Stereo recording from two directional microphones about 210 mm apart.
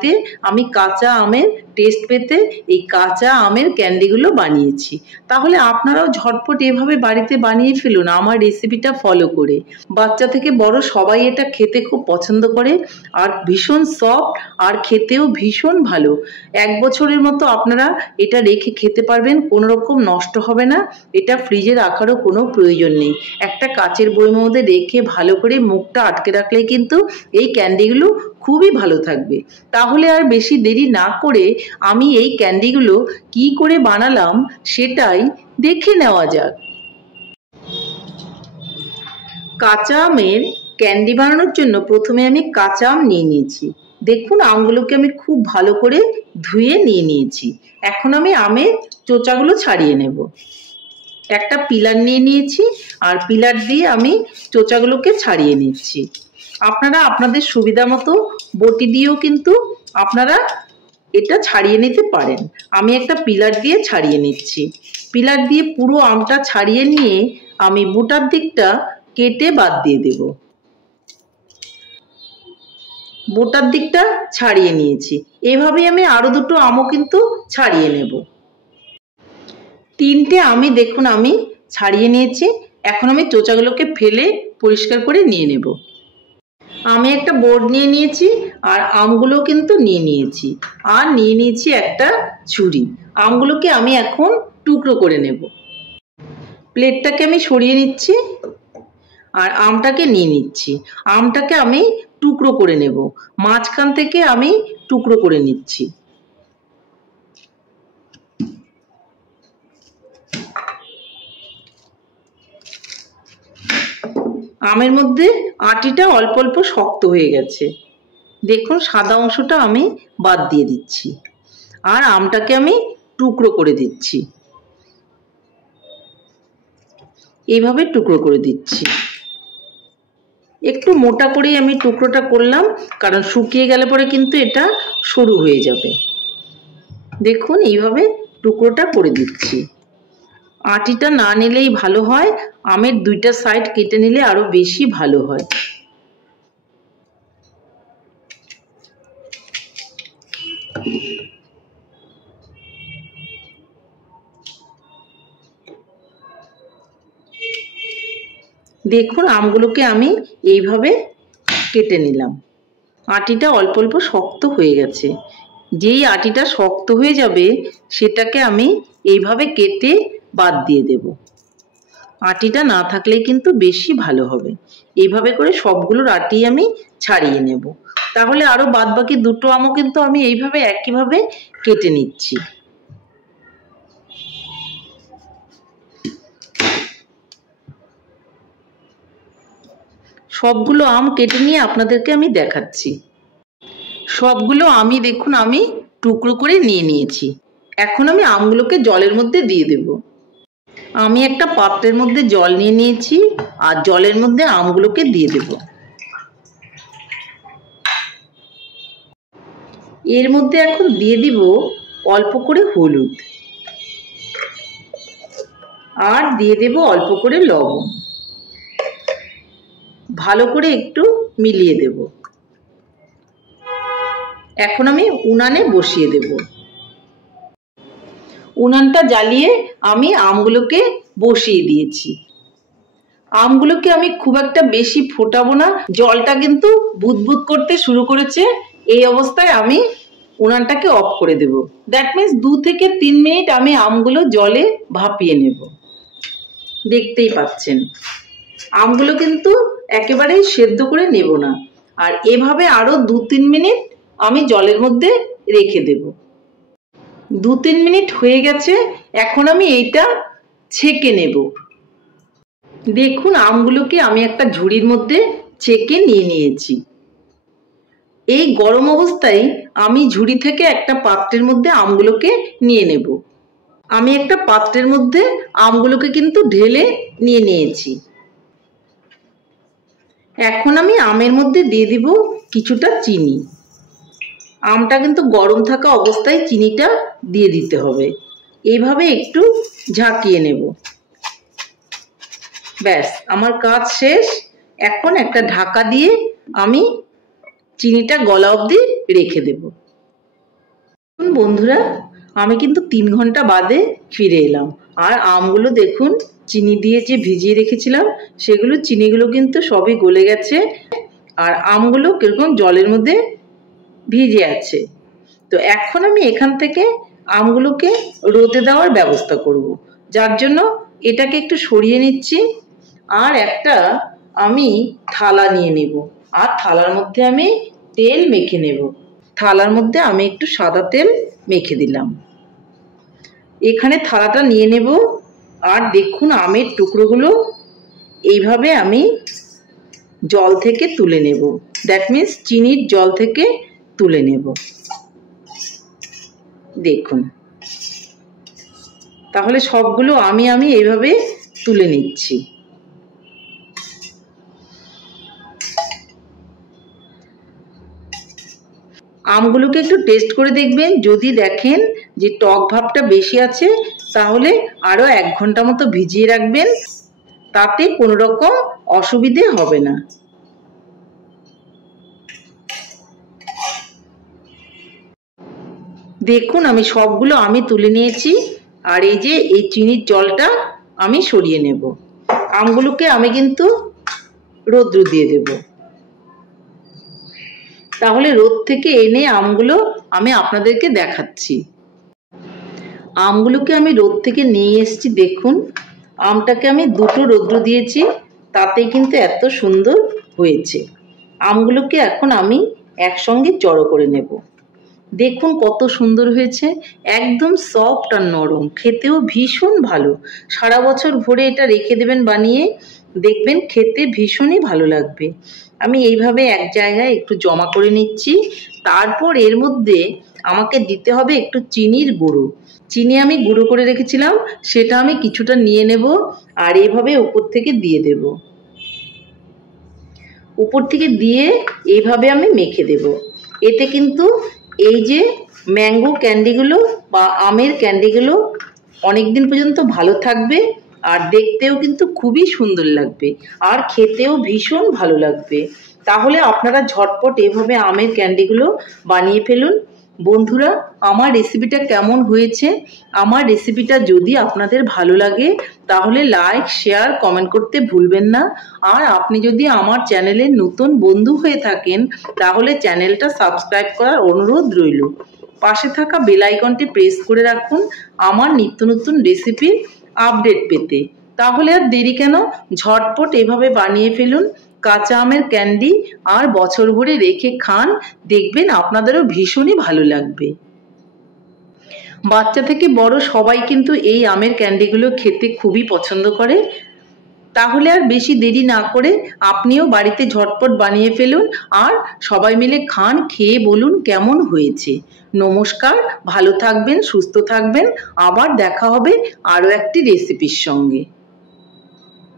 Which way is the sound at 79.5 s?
50° right (ahead or behind).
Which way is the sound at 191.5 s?
50° right (ahead or behind).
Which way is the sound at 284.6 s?
50° right (ahead or behind).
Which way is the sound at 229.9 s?
40° right (ahead or behind).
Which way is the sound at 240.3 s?
45° right (ahead or behind).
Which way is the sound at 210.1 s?
55° right (ahead or behind).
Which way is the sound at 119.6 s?
55° right (ahead or behind).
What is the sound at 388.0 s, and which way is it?
A woman's voice, 40° right (ahead or behind).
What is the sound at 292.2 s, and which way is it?
Toothbrush, 5° right (ahead or behind).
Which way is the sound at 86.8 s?
55° right (ahead or behind).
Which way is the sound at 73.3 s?
50° right (ahead or behind).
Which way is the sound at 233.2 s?
40° right (ahead or behind).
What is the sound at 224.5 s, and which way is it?
Speech, 55° right (ahead or behind).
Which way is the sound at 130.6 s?
40° right (ahead or behind).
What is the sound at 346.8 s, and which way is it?
A woman's voice, 50° right (ahead or behind).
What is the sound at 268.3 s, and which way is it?
A woman's voice, 50° right (ahead or behind).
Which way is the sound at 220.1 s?
55° right (ahead or behind).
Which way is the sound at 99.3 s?
50° right (ahead or behind).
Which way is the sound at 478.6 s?
55° right (ahead or behind).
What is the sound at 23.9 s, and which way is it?
A woman's voice, 55° right (ahead or behind).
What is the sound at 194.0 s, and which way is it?
A woman's voice, 55° right (ahead or behind).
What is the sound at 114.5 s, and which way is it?
Speech, 50° right (ahead or behind).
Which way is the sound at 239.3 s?
45° right (ahead or behind).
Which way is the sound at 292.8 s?
50° right (ahead or behind).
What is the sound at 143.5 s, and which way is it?
A woman's voice, 50° right (ahead or behind).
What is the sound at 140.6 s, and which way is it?
Speech, 50° right (ahead or behind).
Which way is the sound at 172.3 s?
55° right (ahead or behind).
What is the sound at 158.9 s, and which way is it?
A woman's voice, 50° right (ahead or behind).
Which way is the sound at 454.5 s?
50° right (ahead or behind).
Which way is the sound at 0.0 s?
55° right (ahead or behind).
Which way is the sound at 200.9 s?
55° right (ahead or behind).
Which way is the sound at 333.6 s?
40° right (ahead or behind).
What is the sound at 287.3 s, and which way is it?
A woman's voice, 50° right (ahead or behind).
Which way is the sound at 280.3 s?
55° right (ahead or behind).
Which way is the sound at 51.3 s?
45° right (ahead or behind).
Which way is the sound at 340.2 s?
45° right (ahead or behind).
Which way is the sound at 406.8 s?
55° right (ahead or behind).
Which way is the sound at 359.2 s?
55° right (ahead or behind).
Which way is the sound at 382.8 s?
40° right (ahead or behind).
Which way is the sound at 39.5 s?
55° right (ahead or behind).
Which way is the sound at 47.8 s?
45° right (ahead or behind).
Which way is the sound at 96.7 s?
45° right (ahead or behind).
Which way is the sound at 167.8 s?
55° right (ahead or behind).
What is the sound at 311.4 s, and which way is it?
A woman's voice, 50° right (ahead or behind).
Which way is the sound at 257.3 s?
35° right (ahead or behind).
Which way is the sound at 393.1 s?
55° right (ahead or behind).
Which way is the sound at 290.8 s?
5° right (ahead or behind).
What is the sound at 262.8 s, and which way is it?
A woman's voice, 50° right (ahead or behind).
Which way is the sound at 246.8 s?
50° right (ahead or behind).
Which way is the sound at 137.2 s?
50° right (ahead or behind).